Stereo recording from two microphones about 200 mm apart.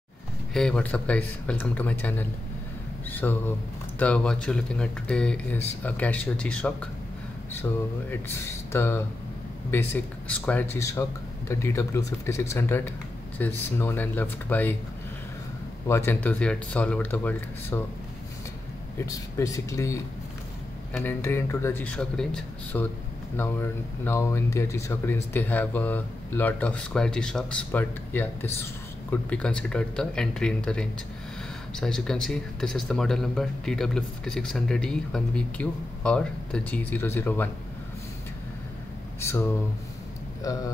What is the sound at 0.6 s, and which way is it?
A man's voice, 5° left (ahead or behind).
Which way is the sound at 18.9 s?
15° left (ahead or behind).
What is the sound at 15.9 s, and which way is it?
Speech, 10° left (ahead or behind).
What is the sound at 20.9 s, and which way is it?
Speech, 10° left (ahead or behind).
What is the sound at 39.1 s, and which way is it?
Speech, 10° left (ahead or behind).